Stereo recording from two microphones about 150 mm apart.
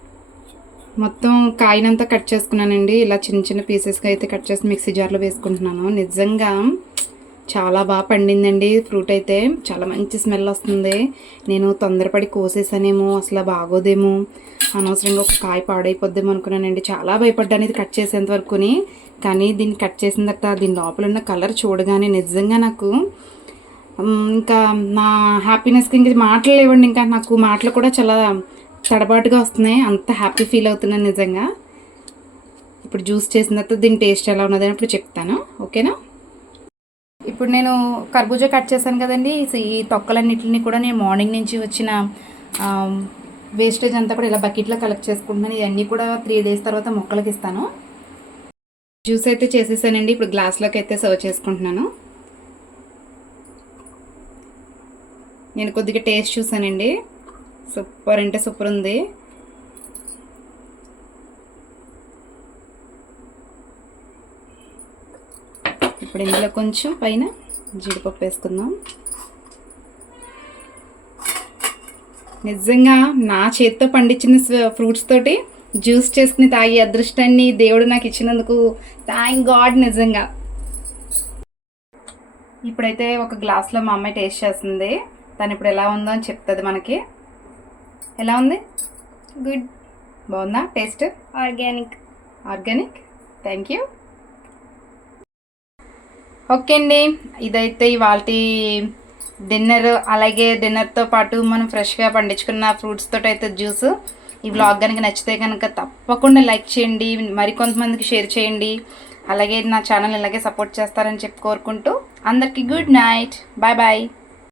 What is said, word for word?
మొత్తం కాయనంతా కట్ చేసుకున్నానండి. ఇలా చిన్న చిన్న పీసెస్గా అయితే కట్ చేసి మిక్సీ జార్లో వేసుకుంటున్నాను. నిజంగా చాలా బాగా పండిందండి ఫ్రూట్ అయితే. చాలా మంచి స్మెల్ వస్తుంది. నేను తొందరపడి కోసేసానేమో, అసలు బాగోదేమో, అనవసరంగా ఒక కాయ పాడైపోద్దేమో అనుకున్నానండి. చాలా భయపడ్డాను ఇది కట్ చేసేంత వరకుని. కానీ దీన్ని కట్ చేసిన తర్వాత దీని లోపల ఉన్న కలర్ చూడగానే నిజంగా నాకు ఇంకా నా హ్యాపీనెస్కి ఇంక మాటలు లేవండి. ఇంకా నాకు మాటలు కూడా చాలా తడబాటుగా వస్తున్నాయి. అంత హ్యాపీ ఫీల్ అవుతున్నాను నిజంగా. ఇప్పుడు జ్యూస్ చేసిన తర్వాత దీని టేస్ట్ ఎలా ఉన్నదని ఇప్పుడు చెప్తాను, ఓకేనా? ఇప్పుడు నేను కర్బూజా కట్ చేశాను కదండి. ఈ తొక్కలన్నింటినీ కూడా నేను మార్నింగ్ నుంచి వచ్చిన వేస్టేజ్ అంతా కూడా ఇలా బకెట్లో కలెక్ట్ చేసుకుంటున్నాను. ఇవన్నీ కూడా త్రీ డేస్ తర్వాత మొక్కలకి ఇస్తాను. జ్యూస్ అయితే చేసేసానండి. ఇప్పుడు గ్లాస్లోకి అయితే సర్వ్ చేసుకుంటున్నాను. నేను కొద్దిగా టేస్ట్ చూసానండి. సూపర్ అంటే సూపర్ ఉంది. ఇప్పుడు ఇందులో కొంచెం పైన జీడిపప్పు వేసుకుందాం. నిజంగా నా చేతితో పండించిన ఫ్రూట్స్ తోటి జ్యూస్ చేసుకుని తాగి అదృష్టాన్ని దేవుడు నాకు ఇచ్చినందుకు థ్యాంక్ గాడ్ నిజంగా. ఇప్పుడైతే ఒక గ్లాస్లో మా అమ్మాయి టేస్ట్ చేస్తుంది. తను ఇప్పుడు ఎలా ఉందో అని చెప్తుంది మనకి. ఎలా ఉంది? గుడ్. బాగుందా taste? Organic. Organic, thank you. Okay అండి, ఇదైతే ఇవాళ డిన్నర్. అలాగే డిన్నర్తో పాటు మనం ఫ్రెష్గా పండించుకున్న ఫ్రూట్స్ తోటి అయితే జ్యూస్. ఈ వ్లాగ్ కనుక నచ్చితే కనుక తప్పకుండా లైక్ చేయండి, మరికొంతమందికి షేర్ చేయండి. అలాగే నా ఛానల్ ఇలాగే సపోర్ట్ చేస్తారని చెప్పి కోరుకుంటూ అందరికీ గుడ్ నైట్, బాయ్ బాయ్.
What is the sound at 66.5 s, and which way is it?
Speech, 45° right (ahead or behind).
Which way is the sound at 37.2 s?
20° right (ahead or behind).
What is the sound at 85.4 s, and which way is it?
A woman's voice, 5° right (ahead or behind).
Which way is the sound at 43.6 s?
25° right (ahead or behind).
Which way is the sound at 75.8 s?
45° right (ahead or behind).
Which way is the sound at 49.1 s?
45° right (ahead or behind).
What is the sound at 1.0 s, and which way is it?
Speech, 55° right (ahead or behind).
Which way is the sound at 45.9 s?
25° right (ahead or behind).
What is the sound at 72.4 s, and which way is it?
Speech, 50° right (ahead or behind).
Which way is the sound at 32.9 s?
40° right (ahead or behind).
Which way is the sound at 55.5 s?
50° right (ahead or behind).